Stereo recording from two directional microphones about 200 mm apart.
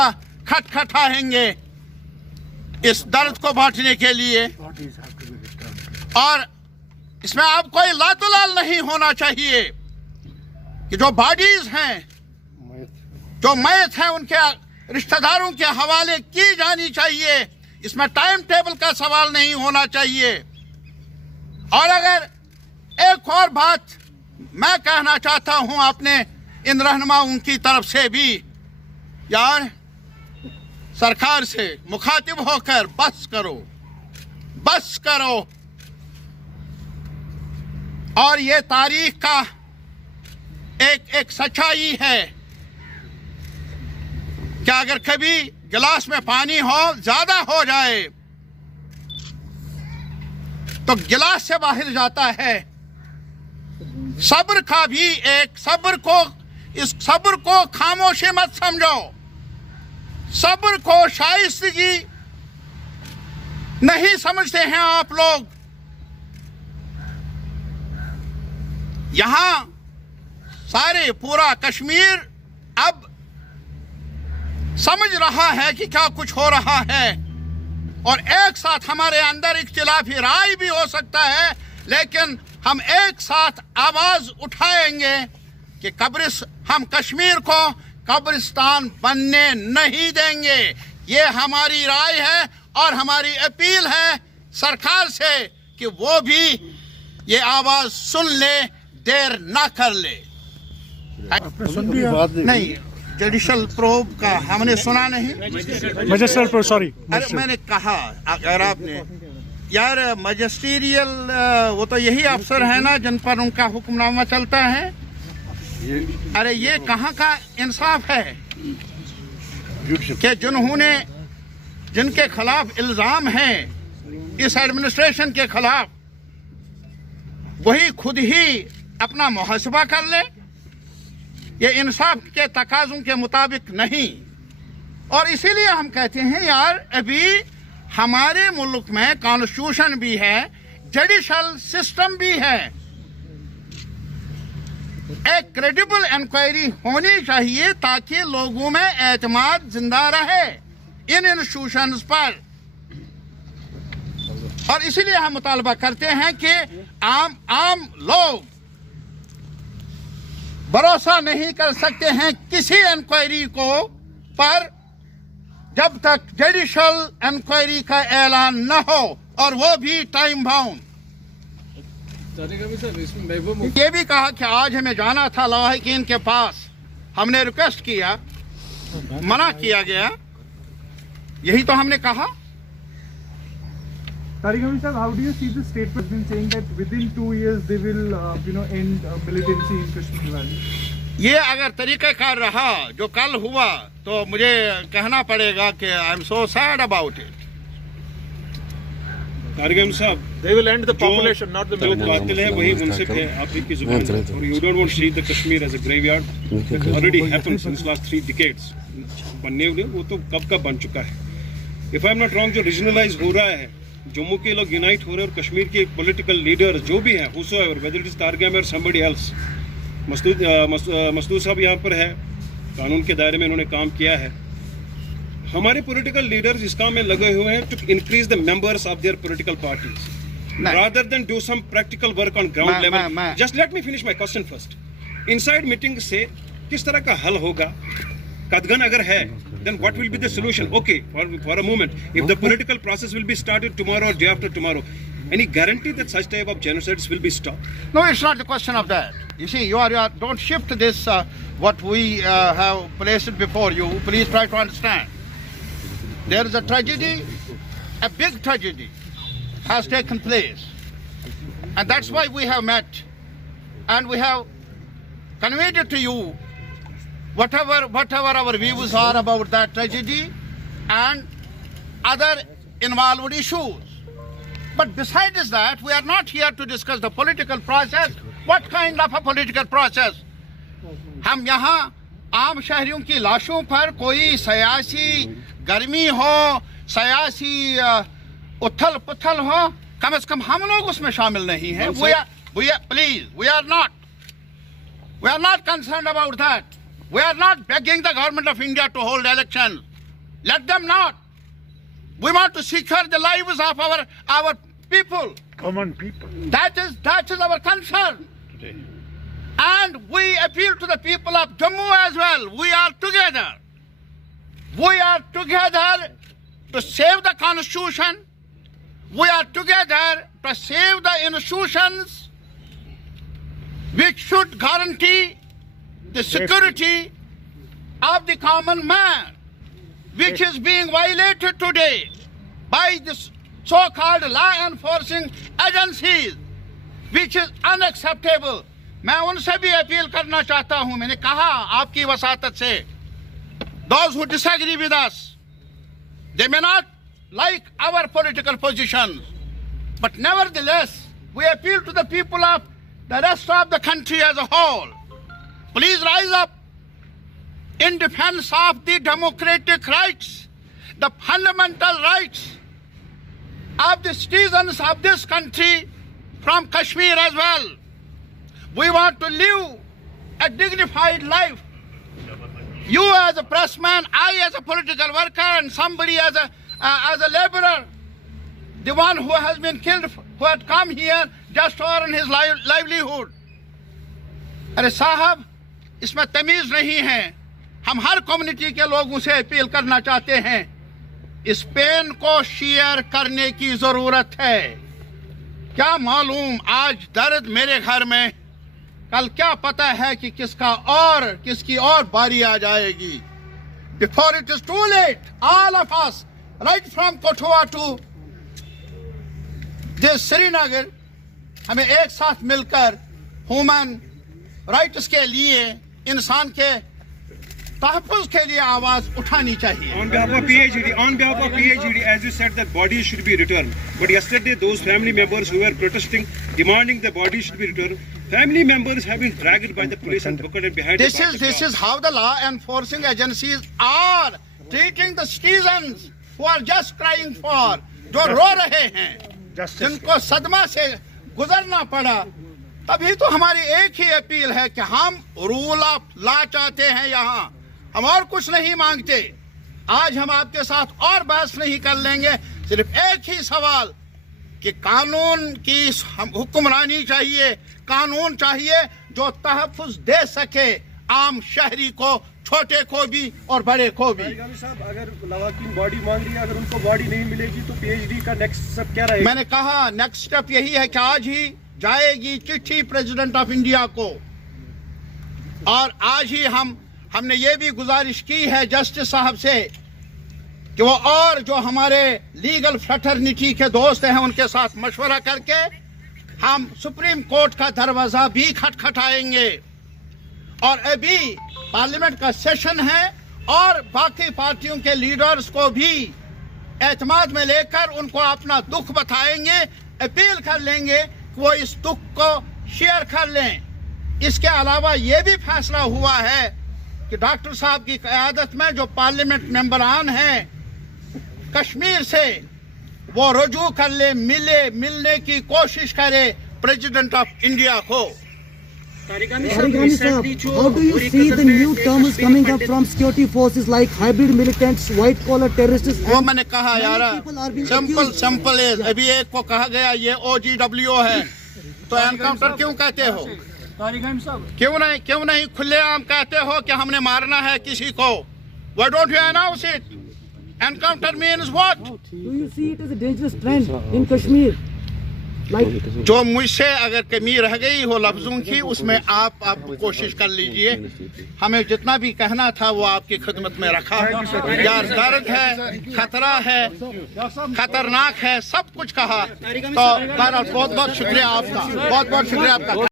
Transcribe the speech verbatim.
खटखटाएंगे इस दर्द को बांटने के लिए। और इसमें अब कोई लातलाल नहीं होना चाहिए कि जो बॉडीज हैं, जो मैयत हैं, उनके रिश्तेदारों के हवाले की जानी चाहिए। इसमें टाइम टेबल का सवाल नहीं होना चाहिए। और अगर एक और बात मैं कहना चाहता हूं अपने इन रहनुमाओं की तरफ से भी, यार सरकार से मुखातिब होकर बस करो, बस करो। और ये तारीख का एक एक सच्चाई है कि अगर कभी गिलास में पानी हो ज्यादा हो जाए तो गिलास से बाहर जाता है। सब्र का भी एक सब्र को इस सब्र को खामोशी मत समझो, सब्र को शाइस्तगी नहीं समझते हैं आप लोग। यहां सारे पूरा कश्मीर अब समझ रहा है कि क्या कुछ हो रहा है और एक साथ हमारे अंदर इख्तिलाफी राय भी हो सकता है, लेकिन हम एक साथ आवाज उठाएंगे कि कब्रिस हम कश्मीर को कब्रिस्तान बनने नहीं देंगे। ये हमारी राय है और हमारी अपील है सरकार से कि वो भी ये आवाज सुन ले, देर ना कर ले। नहीं, जुडिशल प्रोब का हमने सुना नहीं। मजिस्ट्रियल प्रोब, सॉरी, अरे मैंने कहा अगर आपने यार मजिस्ट्रियल, वो तो यही अफसर है ना जिन पर उनका हुक्मनामा चलता है। अरे ये कहाँ का इंसाफ है कि जिन्होंने जिनके खिलाफ इल्जाम है इस एडमिनिस्ट्रेशन के खिलाफ, वही खुद ही अपना मुहासबा कर ले। ये इंसाफ के तकाज़ों के मुताबिक नहीं। और इसीलिए हम कहते हैं यार अभी हमारे मुल्क में कॉन्स्टिट्यूशन भी है, जुडिशल सिस्टम भी है, एक क्रेडिबल इंक्वायरी होनी चाहिए ताकि लोगों में एतमाद जिंदा रहे इन इंस्टीट्यूशंस पर। और इसीलिए हम मुतालबा करते हैं कि आम आम लोग भरोसा नहीं कर सकते हैं किसी इंक्वायरी को पर जब तक जुडिशल इंक्वायरी का ऐलान न हो, और वो भी टाइम बाउंड। ये भी कहा कि आज हमें जाना था लाहिकीन के पास, हमने रिक्वेस्ट किया, मना किया गया। यही तो हमने कहा। Tariq Amin sir, how do you see the state president saying that within two years they will, uh, you know, end uh, militancy in Kashmir Valley? ये अगर तरीक़ाकार रहा जो कल हुआ तो मुझे कहना पड़ेगा कि I am so sad about it. Tariq अमीन साहब, they will end the population, not the militancy. बातिल है वही उनसे है आप ही की जुबान पर। You don't want to see the Kashmir as a graveyard. It already happened since last three decades. बनने वाले वो तो कब का बन चुका है। If I am not wrong, जो रीजनलाइज हो रहा है, जम्मू के लोग यूनाइट हो रहे हैं और कश्मीर के पॉलिटिकल लीडर जो भी हैं, whosoever, whether it is Tariq Amin or somebody else, Masood Masood साहब यहाँ पर है, कानून के दायरे में उन्होंने काम किया है। हमारे पॉलिटिकल लीडर्स इस काम में लगे हुए हैं to increase the members of their political parties rather than do some practical work on ground level. Just let me finish my question first. Inside meeting से किस तरह का हल होगा? कदगन अगर है, then what will be the solution? Okay, for for a moment, if the political process will be started tomorrow or day after tomorrow, any guarantee that such type of genocides will be stopped? No, it's not the question of that. You see, you are, you are don't shift this uh, what we uh, have placed before you. Please try to understand. There is a tragedy, a big tragedy has taken place, and that's why we have met, and we have conveyed it to you whatever whatever our views are about that tragedy and other involved issues. But besides that, we are not here to discuss the political process. What kind of a political process? हम यहाँ आम शहरियों की लाशों पर कोई सियासी गर्मी हो, सियासी उथल पुथल हो, कम से कम हम लोग उसमें शामिल नहीं हैं। We are, we are, please, we are not. We are not concerned about that. We are not begging the government of India to hold elections. Let them not. We want to secure the lives of our our people. Common people. That is that is our concern. Today. And we appeal to the people of Jammu as well. We are together. We are together to save the constitution. We are together to save the institutions which should guarantee the security of the common man, which is being violated today by this so-called law enforcing agencies, which is unacceptable. मैं उनसे भी appeal करना चाहता हूं, मैंने कहा आपकी वसातत से, those who disagree with us, they may not like our political positions, but nevertheless we appeal to the people of the rest of the country as a whole. Please rise up in defense of the democratic rights, the fundamental rights of the citizens of this country from Kashmir as well. We want to live a dignified life. You as a pressman, I as a political worker, and somebody as a uh, as a laborer, the one who has been killed, who had come here just to earn his li livelihood. अरे साहब, इसमें तमीज़ नहीं है. हम हर community के लोगों से अपील करना चाहते हैं, इस पेन को शेयर करने की ज़रूरत है. क्या मालूम आज दर्द मेरे घर में, कल क्या पता है कि किसका और किसकी और बारी आ जाएगी. Before it is too late, all of us, right from Kathua to this Srinagar, हमें एक साथ मिलकर ह्यूमन राइट्स के लिए, इंसान के तहफ़्फ़ुज़ के लिए आवाज उठानी चाहिए. On behalf of P H E D, on behalf of P H E D, as you said that bodies should be returned, but yesterday those family members who were protesting, demanding the bodies should be returned, family members have been dragged by the police and put behind. This is this is how the law enforcing agencies are treating the citizens who are just crying for, जो रो रहे हैं, जिनको सदमा से गुजरना पड़ा. तभी तो हमारी एक ही अपील है कि हम रूल ऑफ लॉ चाहते हैं यहाँ, हम और कुछ नहीं मांगते. आज हम आपके साथ और बहस नहीं कर लेंगे, सिर्फ एक ही सवाल कि कानून की हुक्मरानी चाहिए, कानून चाहिए जो तहफ़्फ़ुज़ दे सके आम शहरी को, छोटे को भी और बड़े को भी. साहब, अगर लवाकिन बॉडी मांग रही है, अगर उनको बॉडी नहीं मिलेगी तो पीएचडी का नेक्स्ट स्टेप क्या रहेगा? मैंने कहा नेक्स्ट स्टेप यही है कि आज ही जाएगी चिट्ठी प्रेसिडेंट ऑफ इंडिया को, और आज ही हम हमने ये भी गुजारिश की है जस्टिस साहब से कि वो और जो हमारे लीगल फ्रेटर्निटी के दोस्त हैं उनके साथ मशवरा करके हम सुप्रीम कोर्ट का दरवाजा भी खटखटाएंगे. और अभी पार्लियामेंट का सेशन है और बाकी पार्टियों के लीडर्स को भी एतमाद में लेकर उनको अपना दुख बताएंगे, अपील कर लेंगे कि वो इस दुख को शेयर कर लें. इसके अलावा ये भी फैसला हुआ है कि डॉक्टर साहब की क़यादत में जो पार्लियामेंट मेंबरान हैं कश्मीर से, वो रुजू कर ले, मिले मिलने की कोशिश करे प्रेसिडेंट ऑफ इंडिया को. Tarigami sir, how do you see the new terms coming up from security forces like hybrid militants, white collar terrorists? वो मैंने कहा यार, सिंपल सिंपल है. अभी एक को कहा गया ये O G W है, तो एनकाउंटर क्यों कहते हो? क्यों नहीं क्यों नहीं खुलेआम कहते हो कि हमने मारना है किसी को? Why don't you announce it? Encounter means what? Do you see it as a dangerous trend in Kashmir? Like जो मुझसे अगर कमी रह गई हो लफ्जों की, उसमें आप आप कोशिश कर लीजिए. हमें जितना भी कहना था वो आपकी खिदमत में रखा. यार दर्द है, खतरा है, खतरनाक है, सब कुछ कहा. तो बहुत बहुत शुक्रिया आपका, बहुत बहुत शुक्रिया आपका.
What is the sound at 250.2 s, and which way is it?
Speech, 10° right (ahead or behind).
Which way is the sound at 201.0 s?
35° right (ahead or behind).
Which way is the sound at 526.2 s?
25° right (ahead or behind).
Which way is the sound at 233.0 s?
5° right (ahead or behind).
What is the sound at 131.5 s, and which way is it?
A man's voice, 10° right (ahead or behind).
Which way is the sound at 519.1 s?
55° right (ahead or behind).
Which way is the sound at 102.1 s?
25° left (ahead or behind).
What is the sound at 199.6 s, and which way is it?
Speech, 35° right (ahead or behind).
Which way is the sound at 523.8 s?
Centre (ahead or behind).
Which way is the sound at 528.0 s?
20° right (ahead or behind).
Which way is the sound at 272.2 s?
30° right (ahead or behind).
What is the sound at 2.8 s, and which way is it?
A man's voice, centre (ahead or behind).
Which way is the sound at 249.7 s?
25° right (ahead or behind).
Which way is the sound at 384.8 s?
5° right (ahead or behind).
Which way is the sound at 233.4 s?
30° right (ahead or behind).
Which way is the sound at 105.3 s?
50° right (ahead or behind).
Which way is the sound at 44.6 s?
Centre (ahead or behind).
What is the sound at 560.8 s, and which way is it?
Speech, 35° right (ahead or behind).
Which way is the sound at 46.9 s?
Centre (ahead or behind).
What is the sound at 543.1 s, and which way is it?
Speech, 20° left (ahead or behind).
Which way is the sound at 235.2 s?
30° right (ahead or behind).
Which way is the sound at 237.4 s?
45° right (ahead or behind).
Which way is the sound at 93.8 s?
Centre (ahead or behind).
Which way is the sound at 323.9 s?
5° right (ahead or behind).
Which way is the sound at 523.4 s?
20° left (ahead or behind).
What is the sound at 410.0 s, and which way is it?
A man's voice, 30° right (ahead or behind).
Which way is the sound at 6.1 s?
Centre (ahead or behind).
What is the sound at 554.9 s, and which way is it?
Speech, 20° right (ahead or behind).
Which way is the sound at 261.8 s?
25° right (ahead or behind).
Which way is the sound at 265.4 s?
10° right (ahead or behind).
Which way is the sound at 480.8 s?
30° right (ahead or behind).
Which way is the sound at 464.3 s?
55° right (ahead or behind).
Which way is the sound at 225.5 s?
30° right (ahead or behind).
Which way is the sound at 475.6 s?
30° right (ahead or behind).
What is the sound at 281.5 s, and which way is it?
A man's voice, 5° right (ahead or behind).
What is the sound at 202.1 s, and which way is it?
Speech, 35° right (ahead or behind).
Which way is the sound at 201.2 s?
15° right (ahead or behind).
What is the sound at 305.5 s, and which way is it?
Speech, 15° left (ahead or behind).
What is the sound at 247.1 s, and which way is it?
Speech, 30° right (ahead or behind).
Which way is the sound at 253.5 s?
30° right (ahead or behind).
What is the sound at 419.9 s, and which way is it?
A man's voice, 40° right (ahead or behind).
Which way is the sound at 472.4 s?
25° right (ahead or behind).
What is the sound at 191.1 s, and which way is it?
Speech, 5° right (ahead or behind).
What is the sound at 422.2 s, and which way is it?
Speech, 45° right (ahead or behind).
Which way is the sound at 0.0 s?
Centre (ahead or behind).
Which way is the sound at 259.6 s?
10° right (ahead or behind).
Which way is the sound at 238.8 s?
40° right (ahead or behind).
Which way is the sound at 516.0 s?
25° right (ahead or behind).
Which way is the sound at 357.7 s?
5° right (ahead or behind).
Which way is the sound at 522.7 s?
5° left (ahead or behind).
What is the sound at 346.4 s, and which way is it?
A man's voice, 5° right (ahead or behind).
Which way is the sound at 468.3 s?
55° right (ahead or behind).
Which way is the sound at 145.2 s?
5° right (ahead or behind).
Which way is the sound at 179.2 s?
10° right (ahead or behind).